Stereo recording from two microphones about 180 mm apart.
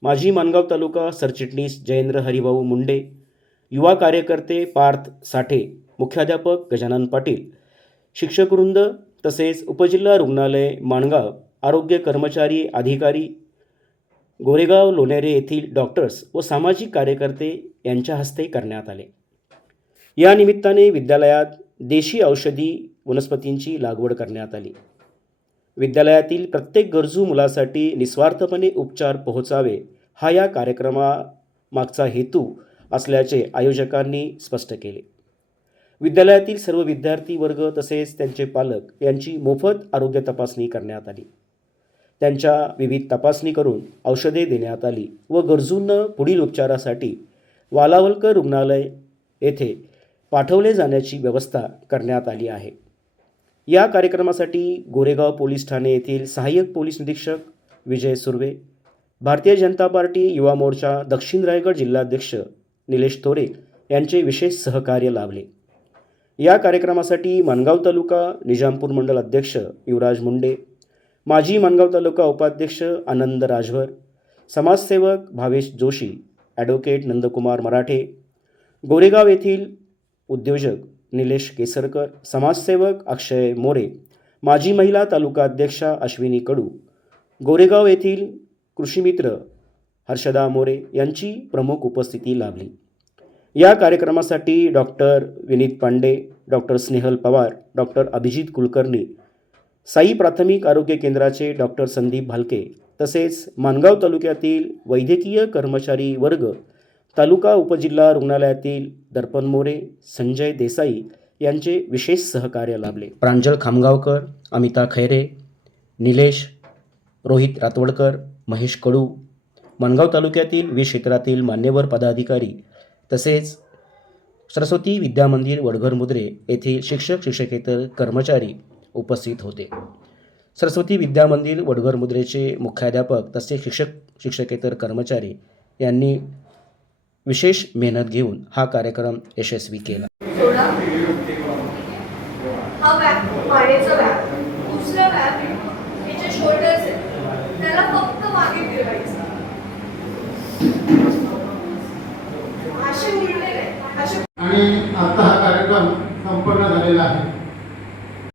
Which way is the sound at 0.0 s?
5° left (ahead or behind).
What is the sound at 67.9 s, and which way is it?
A man's voice, 5° left (ahead or behind).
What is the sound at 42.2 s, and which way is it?
Speech, 5° left (ahead or behind).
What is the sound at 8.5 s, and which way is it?
Speech, 5° left (ahead or behind).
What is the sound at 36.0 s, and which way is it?
Speech, 5° left (ahead or behind).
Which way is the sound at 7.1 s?
10° left (ahead or behind).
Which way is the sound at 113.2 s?
20° left (ahead or behind).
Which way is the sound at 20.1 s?
Centre (ahead or behind).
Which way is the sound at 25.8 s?
5° left (ahead or behind).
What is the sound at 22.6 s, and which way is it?
Speech, 5° left (ahead or behind).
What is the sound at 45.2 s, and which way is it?
Speech, 10° left (ahead or behind).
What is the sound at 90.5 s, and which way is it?
A man's voice, 5° left (ahead or behind).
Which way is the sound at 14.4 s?
10° left (ahead or behind).